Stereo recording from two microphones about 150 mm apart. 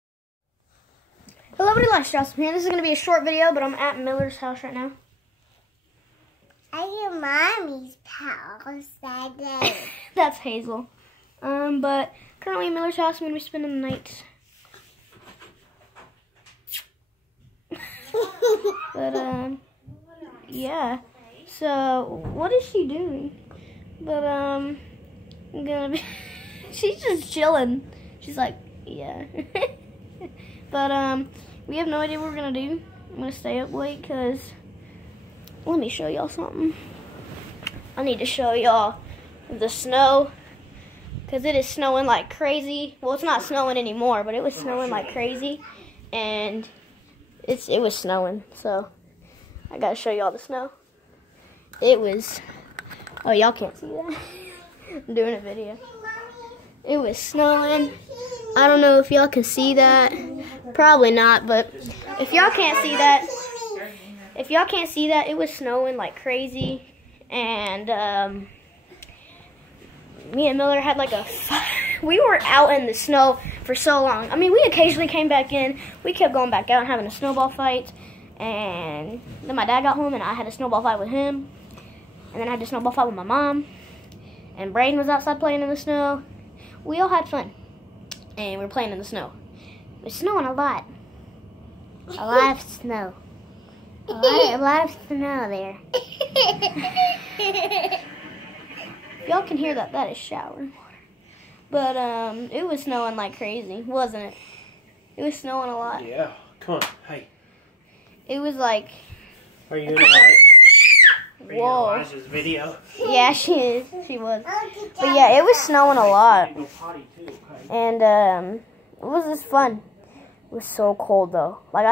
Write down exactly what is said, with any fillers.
Hello, everybody, Lifestyles here. This is going to be a short video, but I'm at Miller's house right now. I'm your mommy's house that day. That's Hazel. Um, but currently at Miller's house, I'm going to be spending the night. But, um, yeah. So, what is she doing? But, um, I'm going to be, she's just chilling. She's like, yeah. But, um, we have no idea what we're going to do. I'm going to stay up late because, let me show y'all something. I need to show y'all the snow because it is snowing like crazy. Well, it's not snowing anymore, but it was snowing like crazy. And it's it was snowing, so I got to show y'all the snow. It was, oh, y'all can't see that. I'm doing a video. It was snowing. I don't know if y'all can see that. Probably not, but if y'all can't see that, if y'all can't see that, it was snowing like crazy. And um, me and Miller had like a, we were out in the snow for so long. I mean, we occasionally came back in. We kept going back out and having a snowball fight. And then my dad got home and I had a snowball fight with him. And then I had a snowball fight with my mom. And Braden was outside playing in the snow. We all had fun. And we were playing in the snow. It was snowing a lot. A lot of snow. A lot, a lot of snow there. Y'all can hear that. That is showering water. But um, it was snowing like crazy, wasn't it? It was snowing a lot. Yeah. Come on. Hey. It was like. Are you in Elijah's video? Yeah, she is. She was. But yeah, it was snowing a lot. And um, it was just fun. It was so cold though. Like I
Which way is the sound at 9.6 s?
10° left (ahead or behind).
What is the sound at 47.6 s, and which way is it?
A woman's voice, 40° left (ahead or behind).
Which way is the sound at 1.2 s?
15° left (ahead or behind).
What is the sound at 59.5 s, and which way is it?
Speech, 90° left.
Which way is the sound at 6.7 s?
20° left (ahead or behind).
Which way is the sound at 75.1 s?
Centre (ahead or behind).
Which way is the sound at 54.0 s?
Centre (ahead or behind).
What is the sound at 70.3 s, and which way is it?
Speech, 15° left (ahead or behind).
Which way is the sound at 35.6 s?
5° left (ahead or behind).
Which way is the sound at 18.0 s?
45° left (ahead or behind).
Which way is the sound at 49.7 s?
5° left (ahead or behind).